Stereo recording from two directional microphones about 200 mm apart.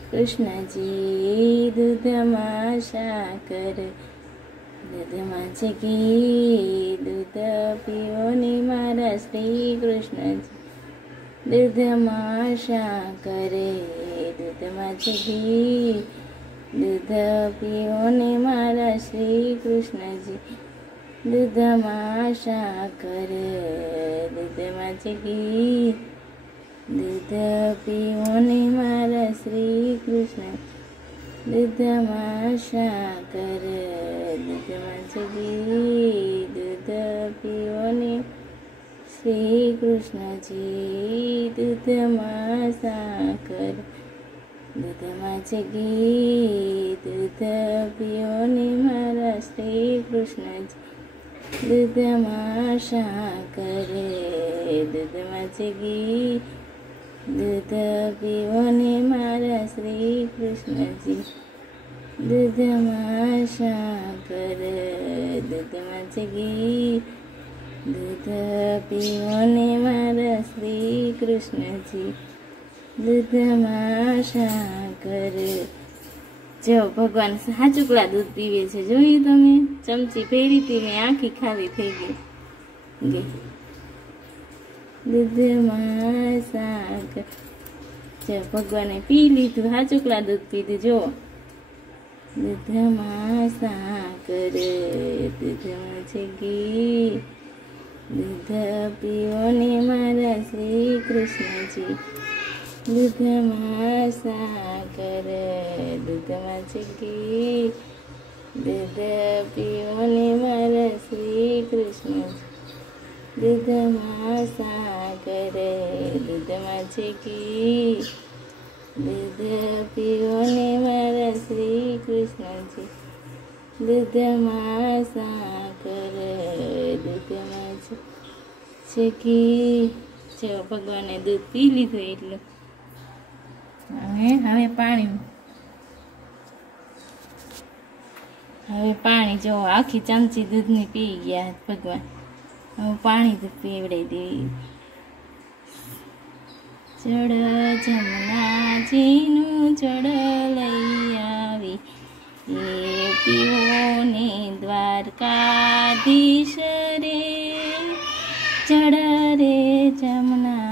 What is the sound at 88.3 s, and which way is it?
A woman's voice, 10° right (ahead or behind).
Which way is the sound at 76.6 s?
10° right (ahead or behind).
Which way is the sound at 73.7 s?
10° right (ahead or behind).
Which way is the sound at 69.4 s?
10° right (ahead or behind).